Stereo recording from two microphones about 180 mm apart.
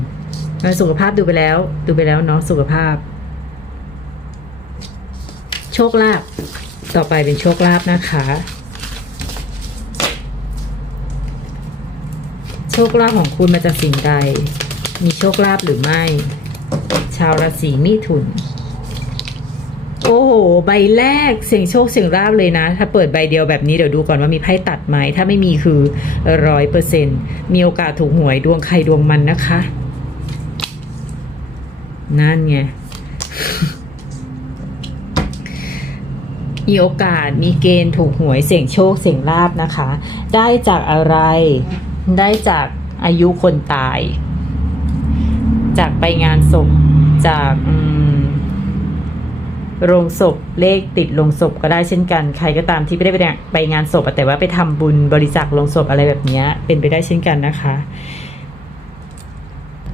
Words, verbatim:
สุขภาพดูไปแล้วดูไปแล้วเนาะสุขภาพโชคลาภต่อไปเป็นโชคลาภนะคะโชคลาภของคุณมาจากสิ่งใดมีโชคลาภหรือไม่ชาวราศีมิถุนโอ้โหใบแรกเสี่ยงโชคเสี่ยงลาภเลยนะถ้าเปิดใบเดียวแบบนี้เดี๋ยวดูก่อนว่ามีไพ่ตัดไหมถ้าไม่มีคือร้อยเปอร์เซ็นต์มีโอกาสถูกหวยดวงใครดวงมันนะคะนั่นไงมีโอกาสมีเกณฑ์ถูกหวยเสี่ยงโชคเสี่ยงลาภนะคะได้จากอะไรได้จากอายุคนตายจากไปงานศพจากโรงศพเลขติดโรงศพก็ได้เช่นกันใครก็ตามที่ไม่ได้ไปงานศพแต่ว่าไปทำบุญบริจาคโรงศพอะไรแบบนี้เป็นไปได้เช่นกันนะคะ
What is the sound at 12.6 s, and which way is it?
Speech, 65° left (ahead or behind).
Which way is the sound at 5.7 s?
65° left (ahead or behind).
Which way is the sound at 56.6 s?
35° left (ahead or behind).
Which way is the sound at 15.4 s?
70° left (ahead or behind).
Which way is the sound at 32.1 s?
60° left (ahead or behind).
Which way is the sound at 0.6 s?
65° left (ahead or behind).